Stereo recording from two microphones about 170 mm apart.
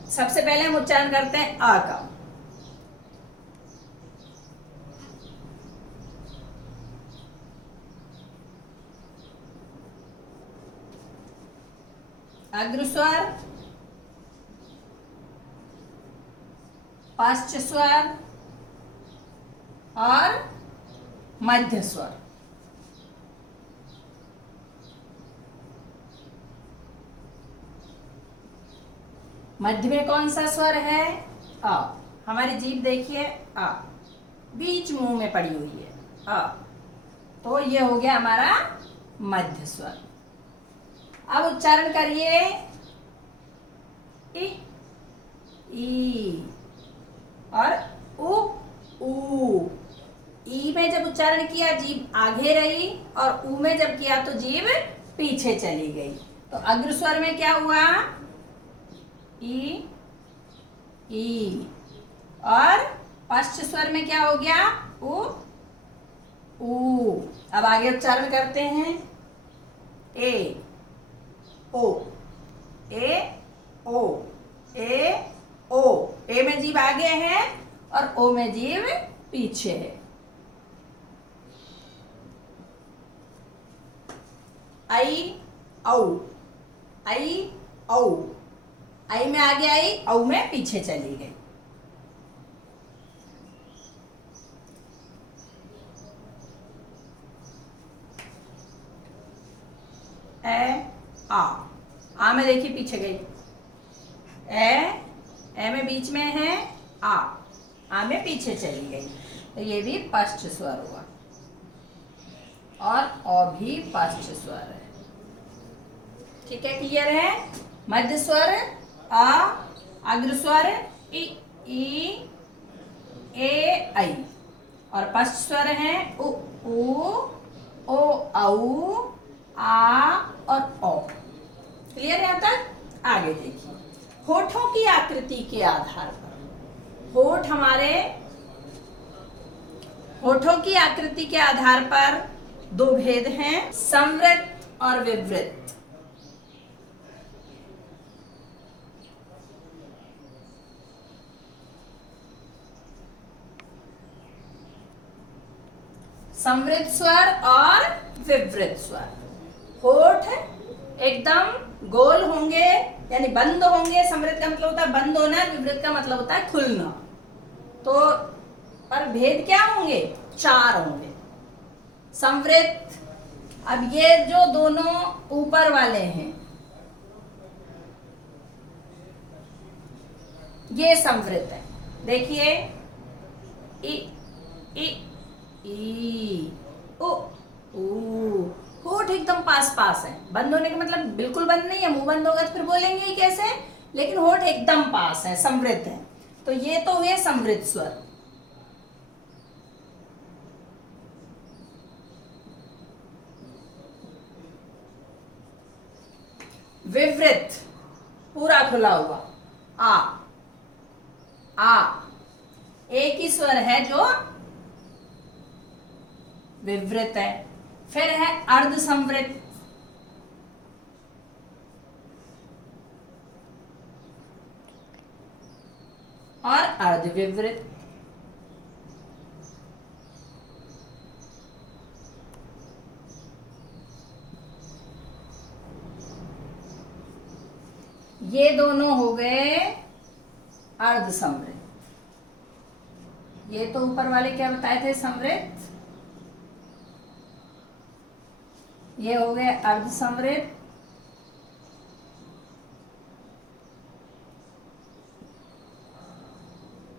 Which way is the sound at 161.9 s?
20° right (ahead or behind).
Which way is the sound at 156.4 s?
20° right (ahead or behind).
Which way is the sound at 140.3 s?
5° right (ahead or behind).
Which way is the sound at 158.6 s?
15° right (ahead or behind).